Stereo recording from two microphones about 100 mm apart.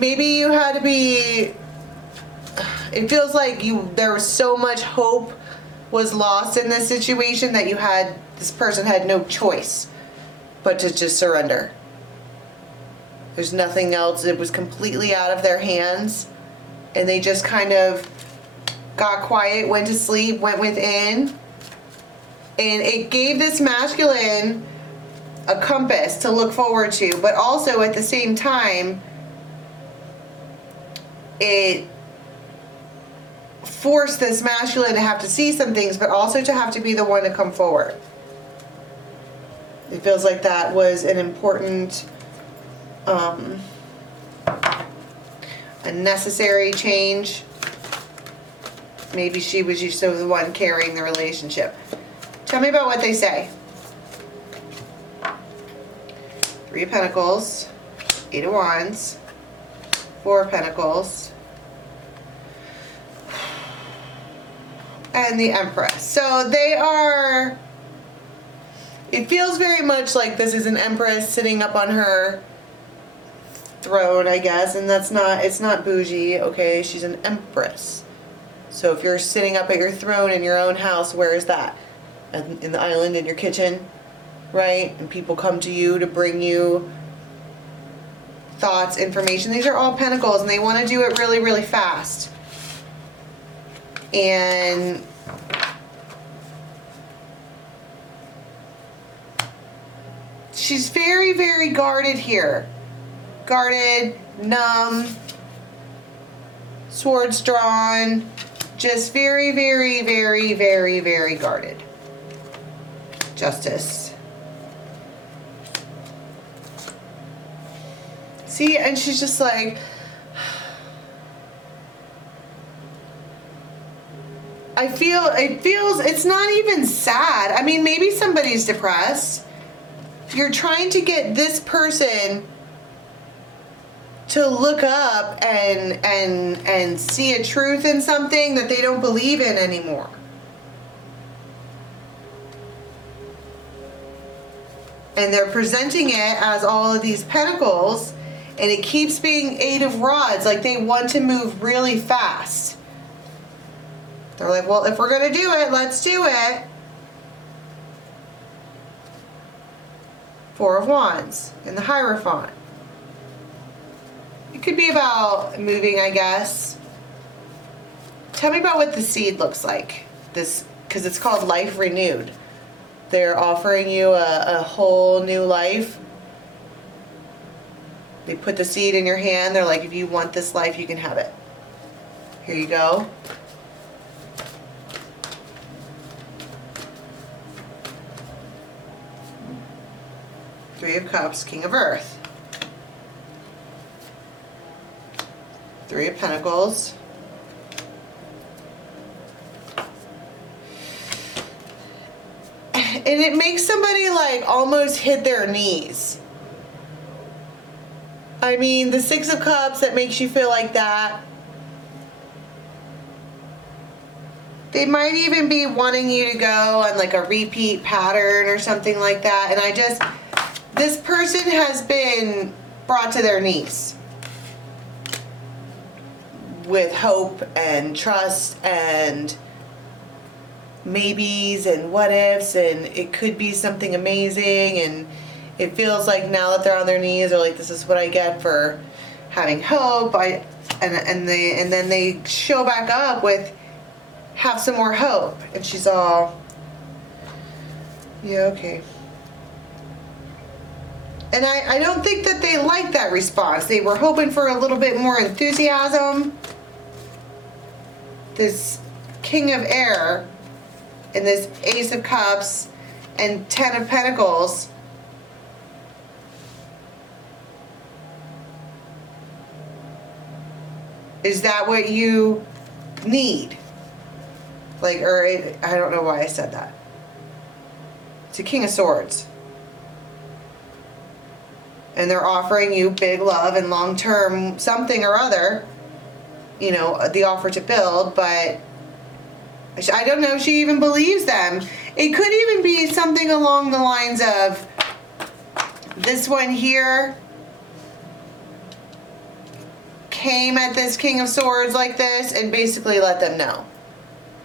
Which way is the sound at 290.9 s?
30° right (ahead or behind).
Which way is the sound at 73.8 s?
45° right (ahead or behind).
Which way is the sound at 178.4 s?
40° right (ahead or behind).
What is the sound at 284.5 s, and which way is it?
A woman's voice, 40° right (ahead or behind).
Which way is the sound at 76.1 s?
45° right (ahead or behind).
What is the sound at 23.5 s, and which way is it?
A woman's voice, 45° right (ahead or behind).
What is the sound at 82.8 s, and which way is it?
Speech, 45° right (ahead or behind).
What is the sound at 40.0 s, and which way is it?
A woman's voice, 40° right (ahead or behind).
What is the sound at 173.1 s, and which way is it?
Speech, 45° right (ahead or behind).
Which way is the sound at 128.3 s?
35° right (ahead or behind).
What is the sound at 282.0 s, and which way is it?
A woman's voice, 40° right (ahead or behind).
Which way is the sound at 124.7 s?
40° right (ahead or behind).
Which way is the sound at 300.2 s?
35° right (ahead or behind).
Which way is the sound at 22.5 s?
50° right (ahead or behind).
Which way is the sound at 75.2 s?
5° left (ahead or behind).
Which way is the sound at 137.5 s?
35° right (ahead or behind).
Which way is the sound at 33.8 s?
40° right (ahead or behind).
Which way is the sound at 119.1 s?
40° right (ahead or behind).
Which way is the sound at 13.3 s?
40° right (ahead or behind).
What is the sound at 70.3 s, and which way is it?
Speech, 45° right (ahead or behind).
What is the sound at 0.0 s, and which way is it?
A woman's voice, 45° right (ahead or behind).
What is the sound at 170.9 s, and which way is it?
Speech, 35° right (ahead or behind).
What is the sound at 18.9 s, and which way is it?
A woman's voice, 40° right (ahead or behind).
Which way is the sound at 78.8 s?
45° right (ahead or behind).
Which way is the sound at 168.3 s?
40° right (ahead or behind).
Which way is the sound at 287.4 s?
40° right (ahead or behind).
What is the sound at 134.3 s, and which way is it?
Speech, 40° right (ahead or behind).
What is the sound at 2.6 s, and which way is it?
A woman's voice, 50° right (ahead or behind).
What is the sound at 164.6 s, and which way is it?
A woman's voice, 50° right (ahead or behind).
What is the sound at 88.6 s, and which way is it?
A woman's voice, 40° right (ahead or behind).